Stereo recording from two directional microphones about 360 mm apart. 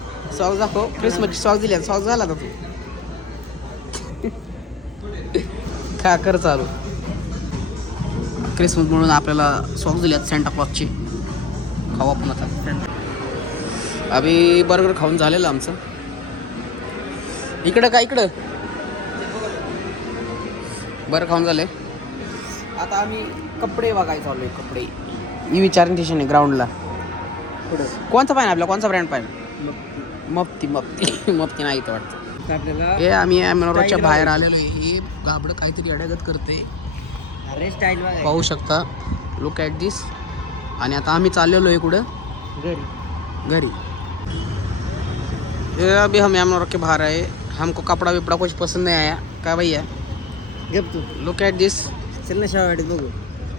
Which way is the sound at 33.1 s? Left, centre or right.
Centre.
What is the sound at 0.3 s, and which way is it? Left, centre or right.
Speech, centre.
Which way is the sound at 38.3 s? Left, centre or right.
Centre.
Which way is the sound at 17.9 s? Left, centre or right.
Centre.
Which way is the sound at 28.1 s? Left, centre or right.
Centre.